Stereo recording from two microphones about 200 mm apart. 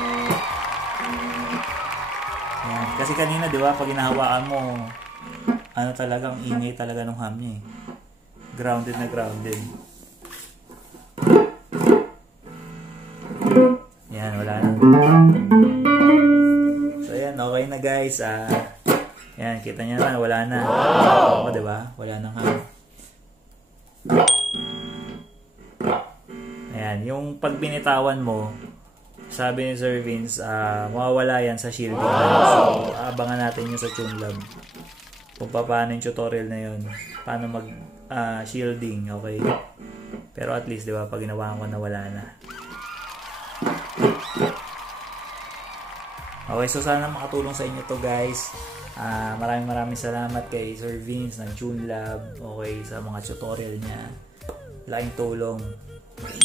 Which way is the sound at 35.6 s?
10° right (ahead or behind).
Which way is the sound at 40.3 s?
5° right (ahead or behind).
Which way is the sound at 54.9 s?
20° right (ahead or behind).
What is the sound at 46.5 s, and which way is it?
Speech, 10° right (ahead or behind).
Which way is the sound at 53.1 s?
15° right (ahead or behind).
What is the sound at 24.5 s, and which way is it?
Music, 30° right (ahead or behind).